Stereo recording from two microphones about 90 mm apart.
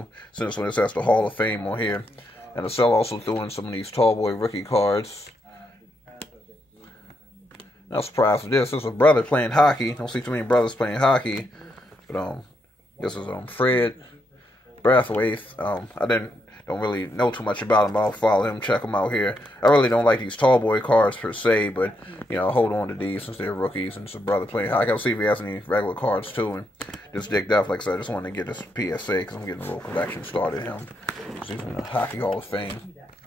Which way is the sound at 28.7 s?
45° left (ahead or behind).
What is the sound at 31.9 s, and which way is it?
Speech, 20° left (ahead or behind).